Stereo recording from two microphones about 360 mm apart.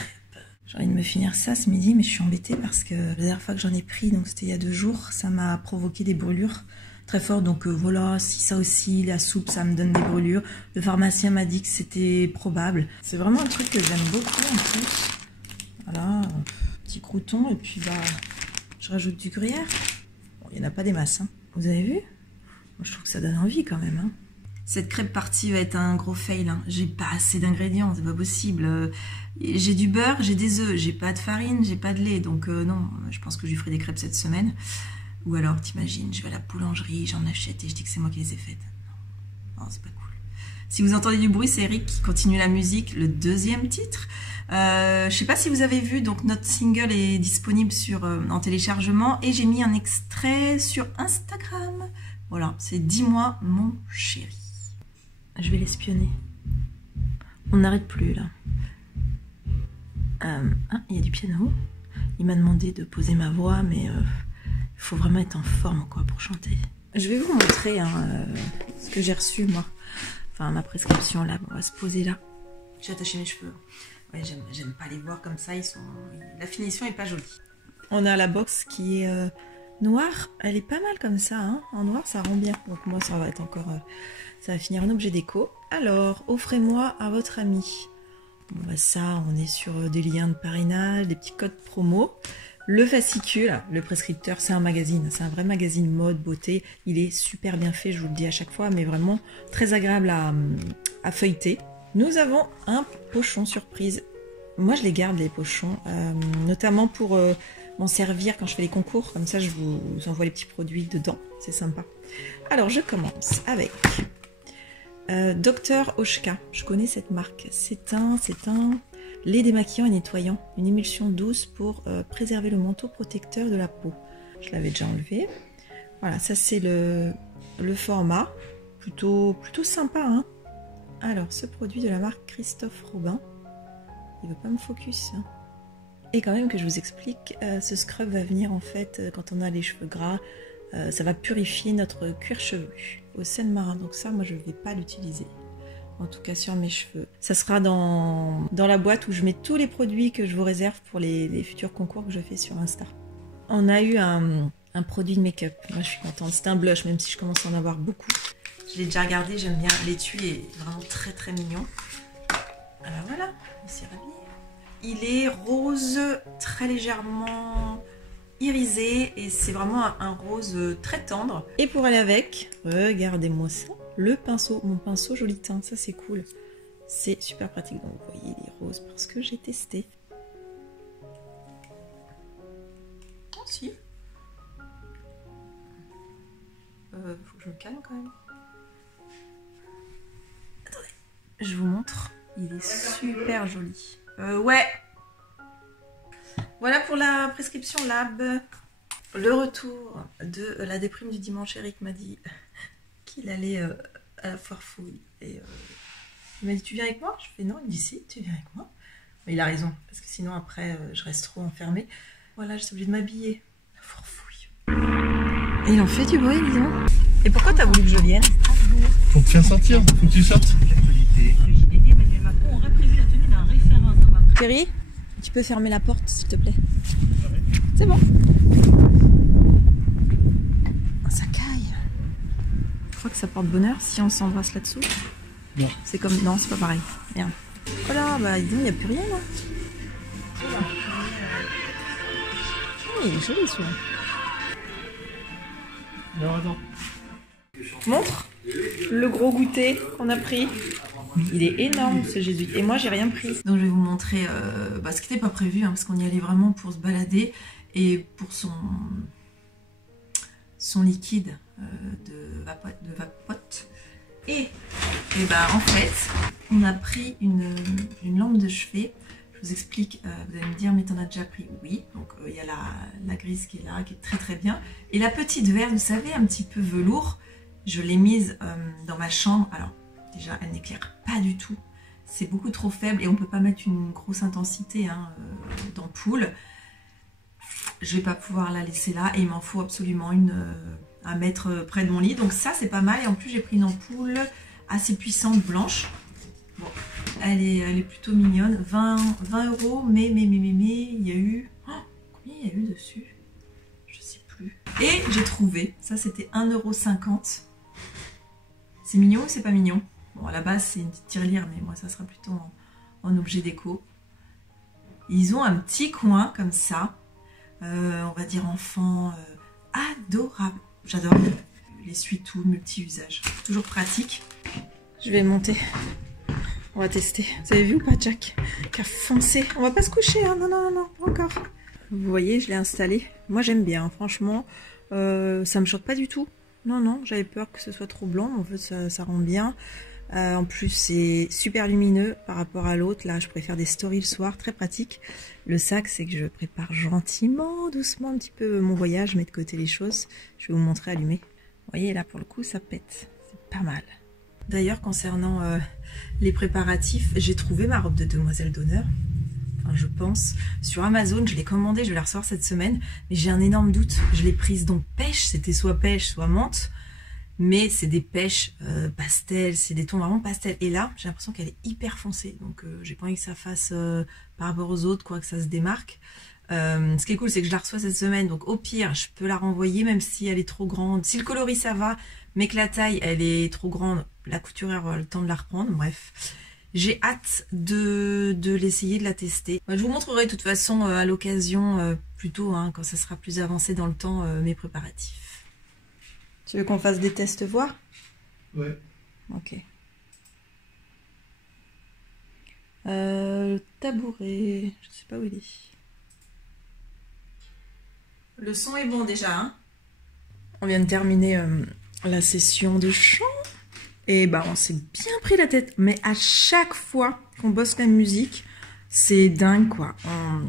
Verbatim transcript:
J'ai envie de me finir ça ce midi, mais je suis embêtée parce que la dernière fois que j'en ai pris, donc c'était il y a deux jours, ça m'a provoqué des brûlures très fortes. Donc euh, voilà, si ça aussi, la soupe, ça me donne des brûlures. Le pharmacien m'a dit que c'était probable. C'est vraiment un truc que j'aime beaucoup en plus. Voilà, petit crouton et puis bah, je rajoute du gruyère. Bon, il n'y en a pas des masses, hein. Vous avez vu? Moi, je trouve que ça donne envie quand même, hein. Cette crêpe partie va être un gros fail, hein. J'ai pas assez d'ingrédients, c'est pas possible. J'ai du beurre, j'ai des œufs, j'ai pas de farine, j'ai pas de lait. Donc euh, non, je pense que je lui ferai des crêpes cette semaine. Ou alors, t'imagines, je vais à la boulangerie, j'en achète et je dis que c'est moi qui les ai faites. Non, non, c'est pas cool. Si vous entendez du bruit, c'est Eric qui continue la musique, le deuxième titre. Euh, je sais pas si vous avez vu, donc notre single est disponible sur, euh, en téléchargement et j'ai mis un extrait sur Instagram. Voilà, c'est Dis-moi mon chéri. Je vais l'espionner. On n'arrête plus là. Euh, ah, il y a du piano. Il m'a demandé de poser ma voix, mais euh, il faut vraiment être en forme quoi pour chanter. Je vais vous montrer hein, euh, ce que j'ai reçu moi. Enfin ma prescription là. On va se poser là. J'ai attaché mes cheveux. Ouais, j'aime pas les voir comme ça. Ils sont. La finition est pas jolie. On a la box qui est euh, noire. Elle est pas mal comme ça. Hein. En noir, ça rend bien. Donc moi, ça va être encore. Euh, ça va finir un objet déco. Alors, offrez-moi à votre ami. Bon, bah ça, on est sur des liens de parrainage, des petits codes promo. Le fascicule, le prescripteur, c'est un magazine. C'est un vrai magazine mode, beauté. Il est super bien fait, je vous le dis à chaque fois, mais vraiment très agréable à, à feuilleter. Nous avons un pochon surprise. Moi, je les garde, les pochons, euh, notamment pour euh, m'en servir quand je fais les concours. Comme ça, je vous envoie les petits produits dedans. C'est sympa. Alors, je commence avec euh, Docteur Oshka. Je connais cette marque. C'est un, c'est un lait démaquillant et nettoyant. Une émulsion douce pour euh, préserver le manteau protecteur de la peau. Je l'avais déjà enlevé. Voilà, ça c'est le, le format. Plutôt, plutôt sympa, hein. Alors, ce produit de la marque Christophe Robin, il ne veut pas me focus. Hein. Et quand même que je vous explique, euh, ce scrub va venir en fait, euh, quand on a les cheveux gras, euh, ça va purifier notre cuir chevelu au sel marin. Donc ça, moi, je ne vais pas l'utiliser. En tout cas, sur mes cheveux. Ça sera dans, dans la boîte où je mets tous les produits que je vous réserve pour les, les futurs concours que je fais sur Insta. On a eu un, un produit de make-up. Moi, je suis contente. C'est un blush, même si je commence à en avoir beaucoup. Je l'ai déjà regardé, j'aime bien. L'étui est vraiment très très mignon. Alors voilà, il s'est rhabillé. Il est rose, très légèrement irisé. Et c'est vraiment un, un rose très tendre. Et pour aller avec, regardez-moi ça. Le pinceau, mon pinceau joli teint, ça c'est cool. C'est super pratique. Donc vous voyez, il est rose parce que j'ai testé. Oh si. Euh, faut que je me calme quand même. Je vous montre, il est super joli. Euh, ouais. Voilà pour la prescription Lab. Le retour de la déprime du dimanche. Eric m'a dit qu'il allait euh, à la foire fouille. Et euh, il m'a dit, tu viens avec moi? Je fais non, il me dit si, tu viens avec moi. Mais il a raison, parce que sinon après euh, je reste trop enfermée. Voilà, j'étais obligée de m'habiller. Et il en fait du bruit, dis donc. Et pourquoi t'as voulu que je vienne? Pour te faire sortir, faut que tu sortes. Chérie, tu peux fermer la porte s'il te plaît. C'est bon. Ça caille. Je crois que ça porte bonheur si on s'embrasse là-dessous. Non. C'est comme... Non, c'est pas pareil. Merde. Oh là, bah il n'y a plus rien là. Oh, il est joli celui-là. Alors attends. Montre le gros goûter qu'on a pris. Il est énorme ce Jésus. Et moi j'ai rien pris. Donc je vais vous montrer euh, bah, ce qui n'était pas prévu, hein, parce qu'on y allait vraiment pour se balader et pour son, son liquide euh, de, vapote, de vapote. Et, et bah en fait on a pris une, une lampe de chevet. Je vous explique, euh, vous allez me dire mais t'en as déjà pris? Oui, donc il euh, y a la, la grise qui est là, qui est très très bien. Et la petite verte, vous savez, un petit peu velours, je l'ai mise euh, dans ma chambre. Alors déjà elle n'éclaire pas du tout, c'est beaucoup trop faible et on peut pas mettre une grosse intensité hein, euh, d'ampoule. Je vais pas pouvoir la laisser là et il m'en faut absolument une euh, à mettre près de mon lit. Donc ça c'est pas mal et en plus j'ai pris une ampoule assez puissante blanche. Bon, elle est, elle est plutôt mignonne, vingt euros, mais, mais, mais, mais, mais, il y a eu... Oh, combien il y a eu dessus? Je sais plus. Et j'ai trouvé, ça c'était un euro cinquante. C'est mignon ou c'est pas mignon? Bon, à la base c'est une petite tirelire, mais moi ça sera plutôt en, en objet déco. Ils ont un petit coin comme ça, euh, on va dire enfant, euh, adorable. J'adore l'essuie-tout, multi-usage, toujours pratique. Je vais monter. On va tester. Vous avez vu ou pas Jack qui a foncé? On va pas se coucher, hein. Non, non, non, non, pas encore. Vous voyez, je l'ai installé. Moi, j'aime bien, franchement. Euh, ça me choque pas du tout. Non, non, j'avais peur que ce soit trop blanc, mais en fait, ça, ça rend bien. Euh, en plus, c'est super lumineux par rapport à l'autre. Là, je pourrais faire des stories le soir, très pratique. Le sac, c'est que je prépare gentiment, doucement, un petit peu mon voyage, mettre de côté les choses. Je vais vous montrer allumé. Vous voyez, là, pour le coup, ça pète. C'est pas mal. D'ailleurs, concernant euh, les préparatifs, j'ai trouvé ma robe de demoiselle d'honneur, enfin je pense, sur Amazon. Je l'ai commandée, je vais la recevoir cette semaine, mais j'ai un énorme doute. Je l'ai prise donc pêche, c'était soit pêche, soit menthe, mais c'est des pêches euh, pastel, c'est des tons vraiment pastel. Et là, j'ai l'impression qu'elle est hyper foncée, donc euh, j'ai pas envie que ça fasse euh, par rapport aux autres, quoi, que ça se démarque. Euh, ce qui est cool, c'est que je la reçois cette semaine, donc au pire, je peux la renvoyer, même si elle est trop grande. Si le coloris ça va, mais que la taille, elle est trop grande, la couturière aura le temps de la reprendre. Bref, j'ai hâte de, de l'essayer, de la tester. Je vous montrerai de toute façon euh, à l'occasion, euh, plutôt hein, quand ça sera plus avancé dans le temps, euh, mes préparatifs. Tu veux qu'on fasse des tests voir? Ouais. Ok. Euh, le tabouret, je sais pas où il est. Le son est bon déjà, hein. On vient de terminer euh, la session de chant. Et bah on s'est bien pris la tête. Mais à chaque fois qu'on bosse la musique, c'est dingue quoi. On,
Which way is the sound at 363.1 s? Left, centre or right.
Centre.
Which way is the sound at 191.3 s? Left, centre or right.
Centre.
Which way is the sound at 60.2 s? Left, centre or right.
Centre.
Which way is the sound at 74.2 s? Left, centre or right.
Centre.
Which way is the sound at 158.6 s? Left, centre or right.
Centre.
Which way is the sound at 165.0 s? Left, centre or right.
Centre.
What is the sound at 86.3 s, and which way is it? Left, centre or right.
Speech, right.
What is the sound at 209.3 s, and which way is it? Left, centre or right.
Speech, centre.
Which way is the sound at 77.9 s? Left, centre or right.
Centre.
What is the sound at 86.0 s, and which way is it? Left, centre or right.
Speech, right.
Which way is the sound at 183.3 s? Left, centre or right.
Centre.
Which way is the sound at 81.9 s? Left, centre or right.
Right.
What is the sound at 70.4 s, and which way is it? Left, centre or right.
Speech, centre.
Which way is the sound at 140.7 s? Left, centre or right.
Centre.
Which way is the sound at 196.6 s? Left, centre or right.
Centre.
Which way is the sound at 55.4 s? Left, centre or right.
Centre.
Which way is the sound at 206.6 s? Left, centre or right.
Centre.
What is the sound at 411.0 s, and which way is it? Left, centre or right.
Speech, centre.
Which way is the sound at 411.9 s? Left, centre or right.
Centre.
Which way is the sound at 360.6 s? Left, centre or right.
Centre.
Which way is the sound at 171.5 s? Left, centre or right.
Centre.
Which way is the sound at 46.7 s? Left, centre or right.
Centre.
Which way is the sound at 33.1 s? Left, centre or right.
Centre.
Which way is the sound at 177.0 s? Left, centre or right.
Centre.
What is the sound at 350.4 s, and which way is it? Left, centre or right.
Speech, centre.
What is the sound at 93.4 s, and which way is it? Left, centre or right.
Speech, right.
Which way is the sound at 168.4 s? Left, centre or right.
Centre.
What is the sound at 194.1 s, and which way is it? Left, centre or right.
Speech, centre.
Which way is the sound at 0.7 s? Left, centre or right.
Centre.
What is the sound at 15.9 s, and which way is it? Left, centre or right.
Speech, centre.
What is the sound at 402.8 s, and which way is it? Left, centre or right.
Speech, centre.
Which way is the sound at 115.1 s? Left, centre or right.
Centre.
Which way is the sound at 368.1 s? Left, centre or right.
Centre.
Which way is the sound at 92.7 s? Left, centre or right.
Right.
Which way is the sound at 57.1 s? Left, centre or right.
Centre.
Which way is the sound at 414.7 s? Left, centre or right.
Centre.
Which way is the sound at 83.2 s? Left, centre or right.
Centre.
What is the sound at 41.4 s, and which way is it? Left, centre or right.
A woman's voice, centre.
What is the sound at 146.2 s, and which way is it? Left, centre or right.
Speech, centre.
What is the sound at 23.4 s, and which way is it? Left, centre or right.
A woman's voice, centre.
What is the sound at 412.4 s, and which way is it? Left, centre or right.
Speech, centre.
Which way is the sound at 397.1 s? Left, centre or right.
Centre.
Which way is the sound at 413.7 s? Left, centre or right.
Centre.